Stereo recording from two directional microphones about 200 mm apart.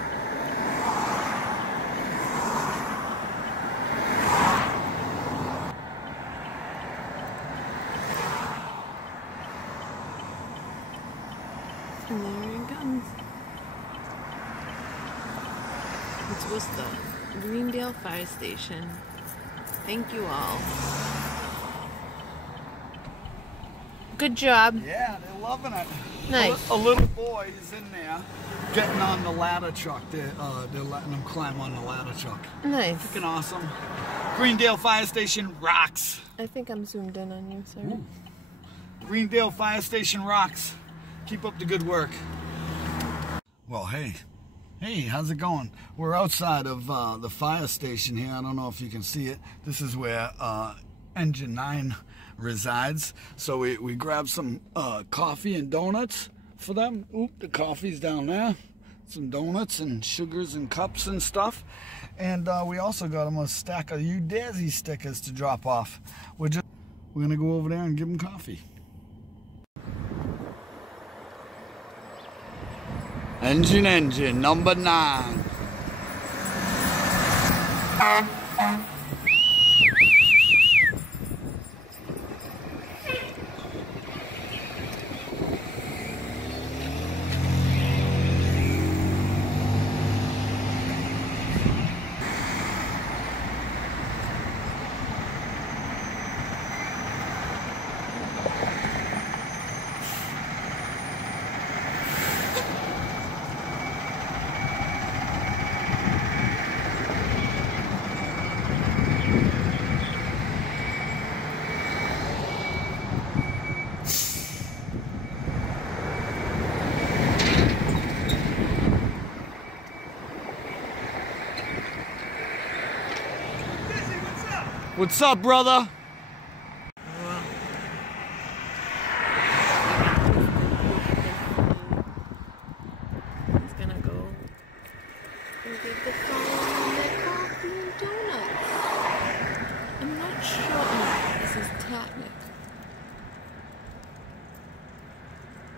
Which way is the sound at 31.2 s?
Centre (ahead or behind).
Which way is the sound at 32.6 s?
10° right (ahead or behind).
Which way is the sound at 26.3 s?
5° right (ahead or behind).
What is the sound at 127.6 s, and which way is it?
Vehicle, 55° left (ahead or behind).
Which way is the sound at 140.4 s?
35° left (ahead or behind).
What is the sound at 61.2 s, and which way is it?
Speech, 5° left (ahead or behind).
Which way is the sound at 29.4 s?
5° left (ahead or behind).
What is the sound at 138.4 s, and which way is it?
Vehicle, 35° left (ahead or behind).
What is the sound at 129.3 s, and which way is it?
Vehicle, 55° left (ahead or behind).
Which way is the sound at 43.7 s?
Centre (ahead or behind).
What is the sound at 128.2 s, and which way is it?
Vehicle, 40° left (ahead or behind).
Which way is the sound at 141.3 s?
50° right (ahead or behind).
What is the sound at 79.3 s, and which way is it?
Whistling, centre (ahead or behind).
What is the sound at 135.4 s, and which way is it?
Vehicle, 60° left (ahead or behind).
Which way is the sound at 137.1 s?
55° right (ahead or behind).